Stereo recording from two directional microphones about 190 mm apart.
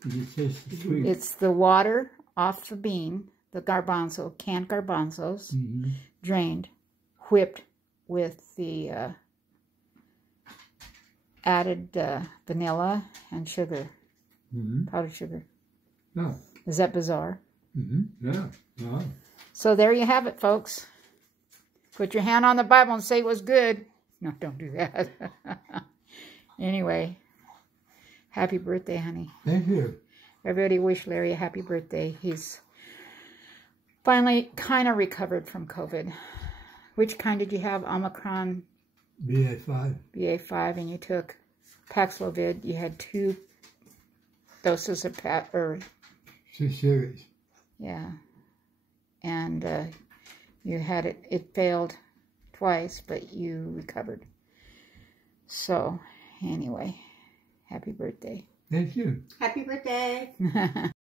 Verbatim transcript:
It's the water off the bean, the garbanzo, canned garbanzos, mm-hmm. drained, whipped with the uh, added uh, vanilla and sugar, mm-hmm. powdered sugar. Oh. Is that bizarre? Mm-hmm. Yeah. Wow. So there you have it, folks. Put your hand on the Bible and say it was good. No, don't do that. Anyway, happy birthday, honey. Thank you. Everybody wish Larry a happy birthday. He's finally kind of recovered from COVID. Which kind did you have? Omicron? B A five. B A five, and you took Paxlovid. You had two doses of Pat or six series. Yeah, and uh, you had it. It failed twice, but you recovered. So, anyway, happy birthday. Thank you. Happy birthday.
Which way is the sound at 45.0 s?
15° left (ahead or behind).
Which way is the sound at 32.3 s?
10° left (ahead or behind).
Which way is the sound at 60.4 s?
15° left (ahead or behind).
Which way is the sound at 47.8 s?
15° left (ahead or behind).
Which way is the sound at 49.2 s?
15° left (ahead or behind).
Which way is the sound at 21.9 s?
Centre (ahead or behind).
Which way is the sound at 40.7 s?
20° left (ahead or behind).